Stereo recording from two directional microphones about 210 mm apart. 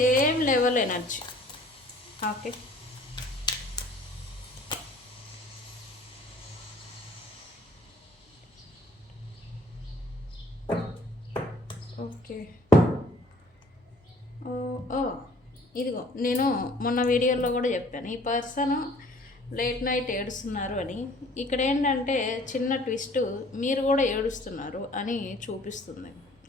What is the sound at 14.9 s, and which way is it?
A woman's voice, 40° left (ahead or behind).